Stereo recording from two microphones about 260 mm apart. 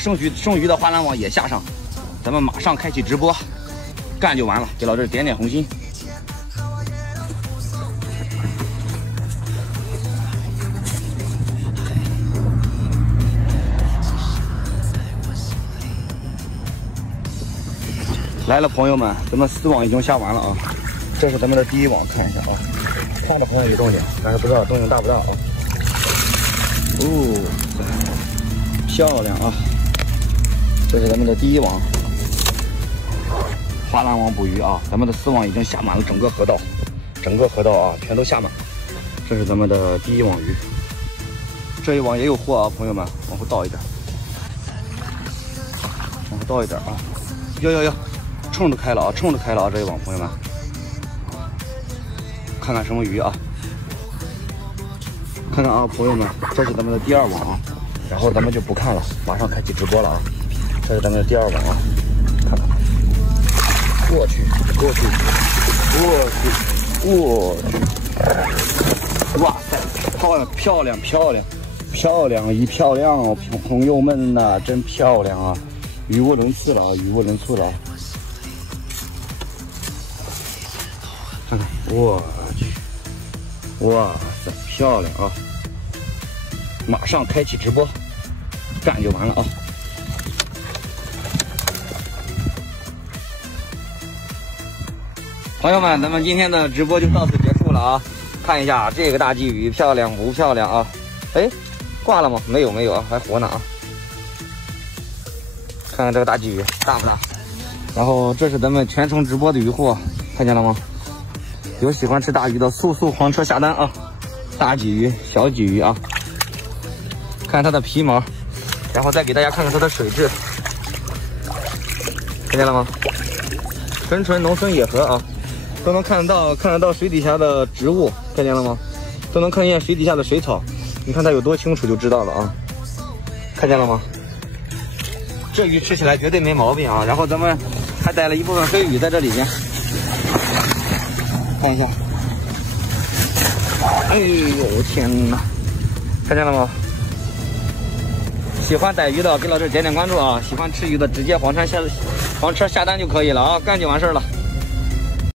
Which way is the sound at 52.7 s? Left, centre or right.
Centre.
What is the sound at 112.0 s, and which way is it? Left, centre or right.
Speech, centre.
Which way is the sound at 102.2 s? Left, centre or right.
Centre.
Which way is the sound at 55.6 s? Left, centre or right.
Left.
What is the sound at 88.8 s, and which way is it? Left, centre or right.
Speech, left.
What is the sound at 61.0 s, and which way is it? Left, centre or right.
Speech, left.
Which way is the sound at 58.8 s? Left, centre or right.
Left.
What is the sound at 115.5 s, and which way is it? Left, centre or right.
Speech, centre.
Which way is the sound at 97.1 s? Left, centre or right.
Centre.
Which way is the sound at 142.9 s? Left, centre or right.
Centre.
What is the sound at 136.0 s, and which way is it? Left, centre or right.
Speech, left.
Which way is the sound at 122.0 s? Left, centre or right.
Centre.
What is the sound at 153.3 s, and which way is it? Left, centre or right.
Speech, left.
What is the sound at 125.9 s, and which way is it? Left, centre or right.
Speech, left.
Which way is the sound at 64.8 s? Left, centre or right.
Centre.